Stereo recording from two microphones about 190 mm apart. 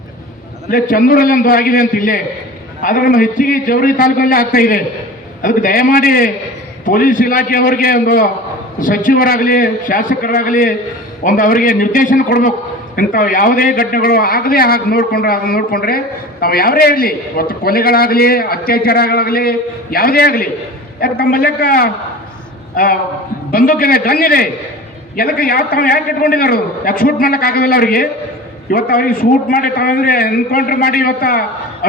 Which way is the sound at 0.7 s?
45° left (ahead or behind).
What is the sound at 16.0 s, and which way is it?
A man's voice, 50° left (ahead or behind).